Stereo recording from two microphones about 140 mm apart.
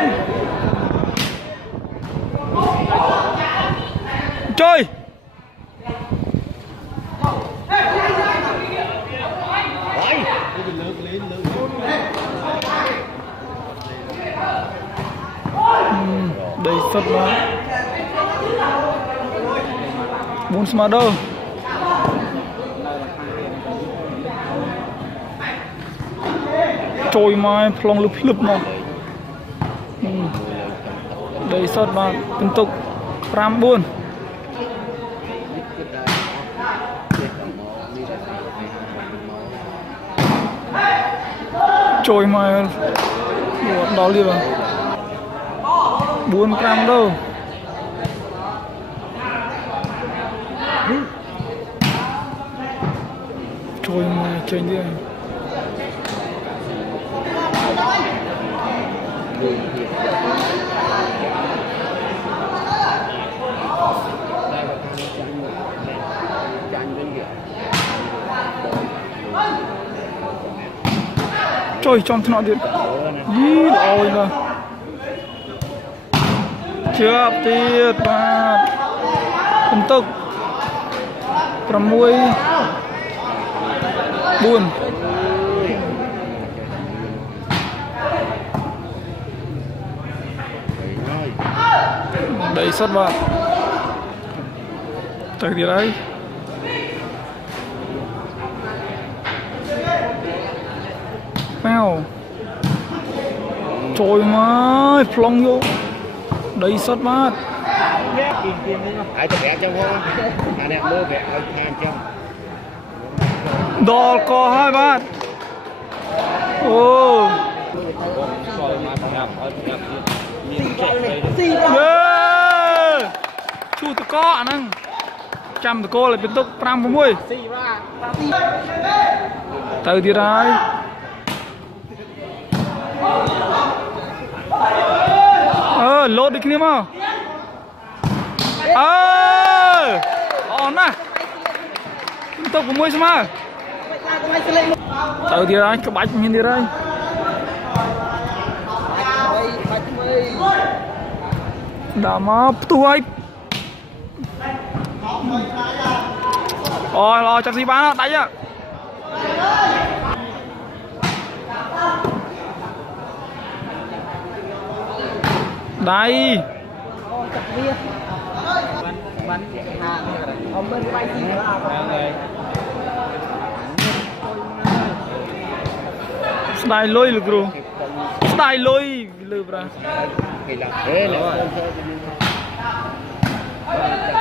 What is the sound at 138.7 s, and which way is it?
Crowd, 5° right (ahead or behind).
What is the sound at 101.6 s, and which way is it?
Speech, 10° right (ahead or behind).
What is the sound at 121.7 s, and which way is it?
Crowd, 5° right (ahead or behind).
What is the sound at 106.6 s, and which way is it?
Speech, centre (ahead or behind).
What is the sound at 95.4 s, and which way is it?
A man's voice, 5° right (ahead or behind).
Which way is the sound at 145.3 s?
5° right (ahead or behind).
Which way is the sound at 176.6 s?
10° right (ahead or behind).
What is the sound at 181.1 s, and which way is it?
Speech, 45° right (ahead or behind).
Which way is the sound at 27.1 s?
10° right (ahead or behind).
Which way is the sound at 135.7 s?
15° right (ahead or behind).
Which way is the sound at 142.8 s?
10° right (ahead or behind).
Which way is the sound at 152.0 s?
15° right (ahead or behind).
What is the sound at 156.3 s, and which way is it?
Speech, 5° right (ahead or behind).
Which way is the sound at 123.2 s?
25° left (ahead or behind).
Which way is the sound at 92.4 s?
Centre (ahead or behind).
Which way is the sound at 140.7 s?
5° right (ahead or behind).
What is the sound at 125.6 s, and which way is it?
Speech, 10° right (ahead or behind).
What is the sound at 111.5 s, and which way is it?
Speech, 70° right (ahead or behind).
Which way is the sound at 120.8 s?
60° left (ahead or behind).